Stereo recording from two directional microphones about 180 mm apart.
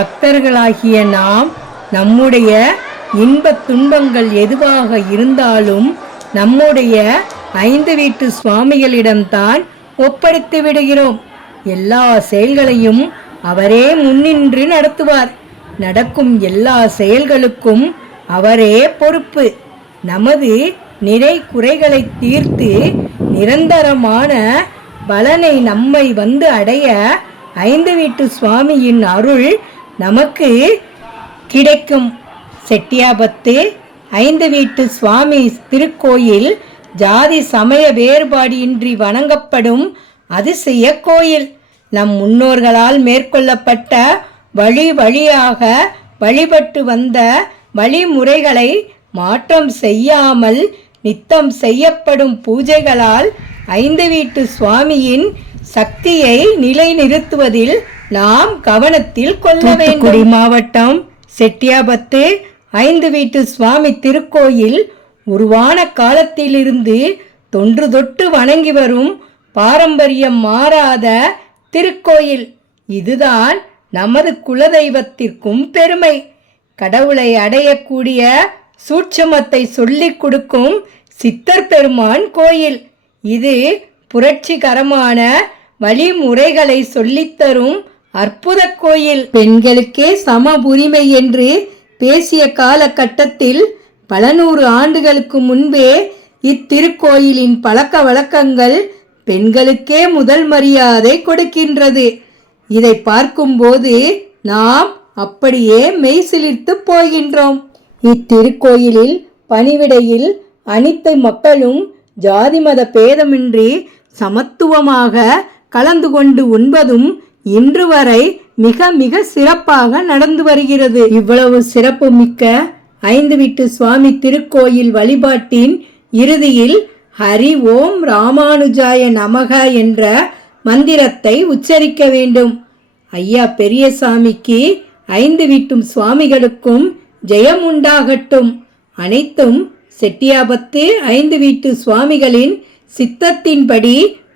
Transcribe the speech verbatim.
பக்தர்களாகிய நாம் நம்முடைய இன்பத் துன்பங்கள் எதுவாக இருந்தாலும் நம்முடைய ஐந்து வீட்டு சுவாமிகளிடம்தான் ஒப்படைத்து விடுகிறோம். எல்லா செயல்களையும் அவரே முன்னின்று நடத்துவார். நடக்கும் எல்லா செயல்களுக்கும் அவரே பொறுப்பு. நமது நிறை குறைகளை தீர்த்து நிரந்தரமான பலனை நம்மை வந்து அடைய ஐந்து வீட்டு சுவாமியின் அருள் நமக்கு கிடைக்கும். செட்டியாபத்து ஐந்து வீட்டு சுவாமி திருக்கோயில் ஜாதி சமய வேறுபாடின்றி வணங்கப்படும் அதிசய கோயில். நம் முன்னோர்களால் மேற்கொள்ளப்பட்ட வழி வழியாக வழிபட்டு வந்த வழிமுறைகளை மாற்றம் செய்யாமல் நித்தம் செய்யப்படும் பூஜைகளால் ஐந்து வீட்டு சுவாமியின் சக்தியை நிலைநிறுத்துவதில் நாம் கவனத்தில் கொள்ள வேண்டும். தூத்துக்குடி மாவட்டம் செட்டியாபத்து ஐந்து வீட்டு சுவாமி திருக்கோயில் உருவான காலத்திலிருந்து தொன்று தொட்டு வணங்கி வரும் பாரம்பரியம் மாறாத திருக்கோயில். இதுதான் நமது குலதெய்வத்திற்கும் பெருமை. கடவுளை அடையக்கூடிய சூட்சமத்தை சொல்லிக் கொடுக்கும் சித்தர் பெருமான் கோயில் இது. புரட்சிகரமான வழிமுறைகளை சொல்லித்தரும் அற்புத கோயில். பெண்களுக்கே சம உரிமை என்று பேசிய காலகட்டத்தில் பல நூறு ஆண்டுகளுக்கு முன்பே இத்திருக்கோயிலின் பழக்க வழக்கங்கள் பெண்களுக்கே முதல் மரியாதை கொடுக்கின்றது. இதை பார்க்கும்போது நாம் அப்படியே மெய்சிலிர்த்து போகின்றோம். இத்திருக்கோயிலில் பணிவிடையில் அனைத்து மக்களும் ஜாதி மத பேதமின்றி சமத்துவமாக கலந்து கொண்டு உண்பதும் இன்று வரை மிக மிக சிறப்பாக நடந்து வருகிறது. இவ்வளவு சிறப்பு மிக்க ஐந்து வீட்டு சுவாமி திருக்கோயில் வழிபாட்டின் இறுதியில் ஹரி ஓம் ராமானுஜாய நமக என்ற மந்திரத்தை உச்சரிக்க வேண்டும். ஐயா பெரியசாமிக்கு ஐந்து வீட்டும் சுவாமிகளுக்கும் ஜெயம் உண்டாகட்டும். அனைத்தும் செட்டியாபத்து ஐந்து வீட்டு சுவாமிகளின் சித்தத்தின்படி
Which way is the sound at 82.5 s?
40° right (ahead or behind).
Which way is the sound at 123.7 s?
25° right (ahead or behind).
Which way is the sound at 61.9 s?
40° right (ahead or behind).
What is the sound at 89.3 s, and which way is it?
A man's voice, 25° right (ahead or behind).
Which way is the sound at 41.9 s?
30° right (ahead or behind).